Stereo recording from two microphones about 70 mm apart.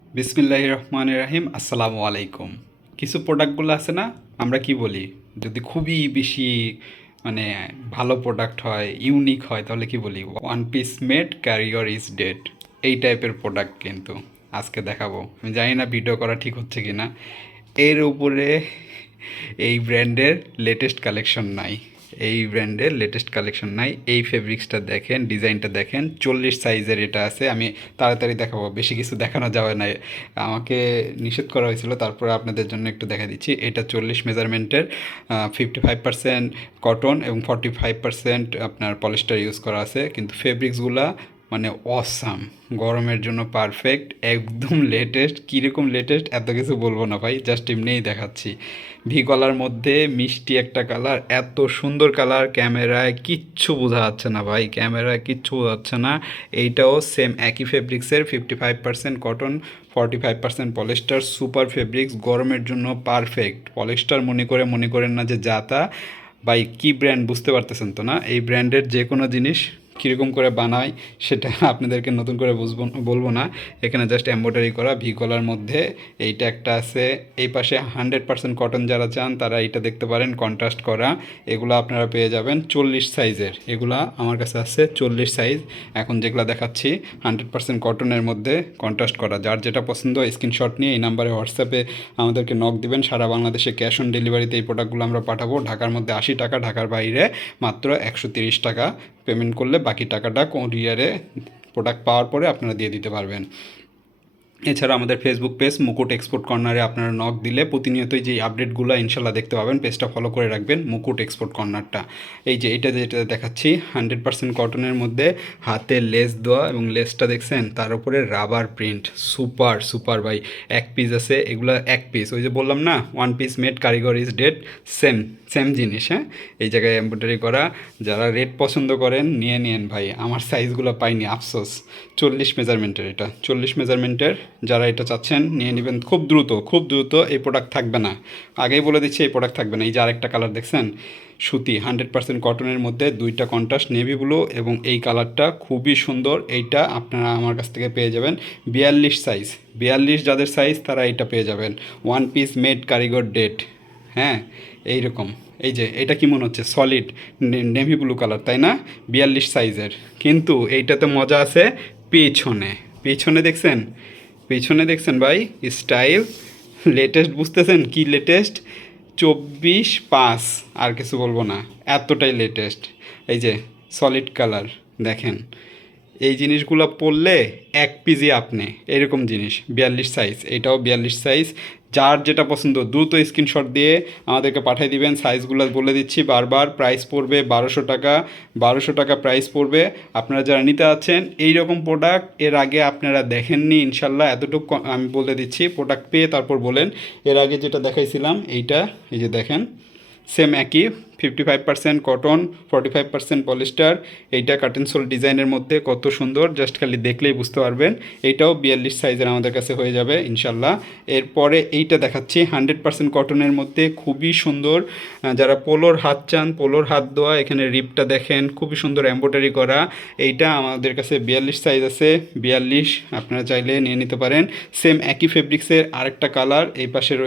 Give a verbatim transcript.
বিসমিল্লাহির রহমানির রহিম। আসসালামু আলাইকুম। কিছু প্রোডাক্টগুলো আছে না, আমরা কি বলি, যদি খুবই বেশি মানে ভালো প্রোডাক্ট হয়, ইউনিক হয়, তাহলে কি বলি, one piece made career is dead. এই টাইপের প্রোডাক্ট কিন্তু আজকে দেখাবো। আমি জানি না ভিডিও করা ঠিক হচ্ছে কি না। এর উপরে এই ব্র্যান্ডের লেটেস্ট কালেকশন নাই, এই ব্র্যান্ডের লেটেস্ট কালেকশন নাই। এই ফেব্রিক্সটা দেখেন, ডিজাইনটা দেখেন, চল্লিশ সাইজের এটা আছে। আমি তাড়াতাড়ি দেখাবো, বেশি কিছু দেখানো যাবে না, আমাকে নিষেধ করা হয়েছিল, তারপরে আপনাদের জন্য একটু দেখা দিচ্ছি। এটা চল্লিশ মেজারমেন্টের, ফিফটি ফাইভ পার্সেন্ট কটন এবং ফর্টি ফাইভ পার্সেন্ট আপনার পলিস্টার ইউজ করা আছে। কিন্তু ফেব্রিক্সগুলা মানে অসাম, গরমের জন্য পারফেক্ট, একদম লেটেস্ট। কীরকম লেটেস্ট এত কিছু বলবো না ভাই, জাস্ট এমনিই দেখাচ্ছি। ভি কলার মধ্যে মিষ্টি একটা কালার, এত সুন্দর কালার, ক্যামেরায় কিচ্ছু বোঝা যাচ্ছে না ভাই, ক্যামেরায় কিচ্ছু বোঝা যাচ্ছে না। এইটাও সেম একই ফেব্রিক্সের, fifty five percent cotton, forty five percent polyester, super fabrics, গরমের জন্য পারফেক্ট। পলিস্টার মনে করে মনে করেন না যে যাতা ভাই, কী ব্র্যান্ড বুঝতে পারতেছেন তো না। এই ব্র্যান্ডের যে কোনো জিনিস কীরকম করে বানায় সেটা আপনাদেরকে নতুন করে বুঝবো বলবো না। এখানে জাস্ট এমব্রয়ডারি করা ভি কলার মধ্যে এইটা একটা আছে। এই পাশে হান্ড্রেড পার্সেন্ট কটন যারা চান তারা এইটা দেখতে পারেন, কন্ট্রাস্ট করা। এগুলো আপনারা পেয়ে যাবেন চল্লিশ সাইজের, এগুলা আমার কাছে আছে চল্লিশ সাইজ। এখন যেগুলো দেখাচ্ছি হান্ড্রেড পার্সেন্ট কটনের মধ্যে কন্ট্রাস্ট করা। যার যেটা পছন্দ স্ক্রিনশট নিয়ে এই নাম্বারে হোয়াটসঅ্যাপে আমাদেরকে নক দিবেন। সারা বাংলাদেশে ক্যাশ অন ডেলিভারিতে এই প্রোডাক্টগুলো আমরা পাঠাবো। ঢাকার মধ্যে আশি টাকা, ঢাকার বাইরে মাত্র একশো তিরিশ টাকা পেমেন্ট করলে বাকি টাকাটা কোরিয়ারে প্রোডাক্ট পাওয়ার পরে আপনারা দিয়ে দিতে পারবেন। এছাড়া আমাদের ফেসবুক পেজ মুকুট এক্সপোর্ট কর্নারে আপনারা নক দিলে প্রতিনিয়তই যে আপডেটগুলো ইনশাল্লাহ দেখতে পাবেন। পেজটা ফলো করে রাখবেন, মুকুট এক্সপোর্ট কর্নারটা। এই যে এটা যেটা দেখাচ্ছি হান্ড্রেড পার্সেন্ট কটনের মধ্যে হাতে লেস দেওয়া, এবং লেসটা দেখছেন তার উপরে রাবার প্রিন্ট, সুপার সুপার ভাই। এক পিস আছে, এগুলো এক পিস, ওই যে বললাম না ওয়ান পিস মেড কারিগর ইজ ডেড, সেম সেম জিনিস। হ্যাঁ, এই জায়গায় এমব্রয়ডারি করা। যারা রেড পছন্দ করেন নিয়ে নিন ভাই, আমার সাইজগুলো পাইনি, আফসোস। চল্লিশ মেজারমেন্টের, এটা চল্লিশ মেজারমেন্টের, যারা এটা চাচ্ছেন নিয়ে নেবেন খুব দ্রুত, খুব দ্রুত। এই প্রোডাক্ট থাকবে না, আগেই বলে দিচ্ছি, এই প্রোডাক্ট থাকবে না। এই যে আরেকটা কালার দেখছেন, সুতি, হান্ড্রেড পার্সেন্ট কটনের মধ্যে দুইটা কন্ট্রাস্ট, নেভি ব্লু এবং এই কালারটা খুবই সুন্দর। এইটা আপনারা আমার কাছ থেকে পেয়ে যাবেন বিয়াল্লিশ সাইজ, বিয়াল্লিশ যাদের সাইজ তারা এইটা পেয়ে যাবেন। ওয়ান পিস মেড কারিগর ডেট। হ্যাঁ, এইরকম। এই যে এটা কি মনে হচ্ছে, সলিড নেভি ব্লু কালার, তাই না? বিয়াল্লিশ সাইজের। কিন্তু এইটাতে মজা আছে পেছনে, পেছনে দেখছেন, পেছনে দেখছেন ভাই, স্টাইল লেটেস্ট। বুঝতেছেন কি লেটেস্ট? চব্বিশ পাঁচ, আর কিছু বলবো না, এতটাই লেটেস্ট। এই যে সলিড কালার দেখেন, এই জিনিসগুলো পরলে এক পিজি আপনি, এরকম জিনিস। বিয়াল্লিশ সাইজ, এটাও বিয়াল্লিশ সাইজ। যার যেটা পছন্দ দ্রুত স্ক্রিনশট দিয়ে আমাদেরকে পাঠিয়ে দিবেন। সাইজগুলো বলে দিচ্ছি বারবার, প্রাইস পড়বে বারোশো টাকা, বারোশো টাকা প্রাইস পড়বে। আপনারা যারা নিতে আছেন এই রকম প্রোডাক্ট এর আগে আপনারা দেখেননি ইনশাল্লাহ, এতটুকু আমি বলে দিচ্ছি। প্রোডাক্ট পেয়ে তারপর বলেন। এর আগে যেটা দেখাইছিলাম এইটা, এই যে দেখেন সেম একই, fifty five percent cotton, forty five percent polyester. এইটা কার্টেন সোল ডিজাইনের মধ্যে, কত সুন্দর, জাস্ট খালি দেখলেই বুঝতে পারবেন। এইটাও বিয়াল্লিশ সাইজের আমাদের কাছে হয়ে যাবে ইনশাল্লাহ। এরপরে এইটা দেখাচ্ছি হান্ড্রেড পার্সেন্ট কটনের মধ্যে, খুবই সুন্দর। যারা পোলোর হাত চান, পোলোর হাত দেওয়া, এখানে রিপটা দেখেন খুবই সুন্দর এমব্রয়ডারি করা। এইটা আমাদের কাছে বিয়াল্লিশ সাইজ আছে, বিয়াল্লিশ আপনারা চাইলে নিয়ে নিতে পারেন। সেম একই ফেব্রিক্সের আরেকটা কালার এই পাশে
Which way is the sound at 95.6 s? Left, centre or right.
Left.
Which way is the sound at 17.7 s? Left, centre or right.
Left.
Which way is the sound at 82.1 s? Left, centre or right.
Left.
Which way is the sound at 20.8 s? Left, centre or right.
Left.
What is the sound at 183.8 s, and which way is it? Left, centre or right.
Speech, left.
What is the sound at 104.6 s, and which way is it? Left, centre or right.
Speech, left.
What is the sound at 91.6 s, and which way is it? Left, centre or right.
Speech, left.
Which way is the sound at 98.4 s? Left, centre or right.
Left.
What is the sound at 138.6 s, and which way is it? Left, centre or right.
Speech, left.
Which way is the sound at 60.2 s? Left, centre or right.
Left.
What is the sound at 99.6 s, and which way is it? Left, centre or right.
Speech, left.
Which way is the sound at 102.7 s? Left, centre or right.
Left.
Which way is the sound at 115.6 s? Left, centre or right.
Left.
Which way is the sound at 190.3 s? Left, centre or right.
Left.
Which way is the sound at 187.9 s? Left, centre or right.
Left.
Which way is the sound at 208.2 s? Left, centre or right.
Left.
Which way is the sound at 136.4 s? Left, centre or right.
Left.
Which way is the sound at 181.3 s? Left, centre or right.
Left.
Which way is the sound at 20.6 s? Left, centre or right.
Left.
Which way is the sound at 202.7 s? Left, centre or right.
Left.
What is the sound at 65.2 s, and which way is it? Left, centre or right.
Speech, left.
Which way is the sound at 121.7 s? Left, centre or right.
Left.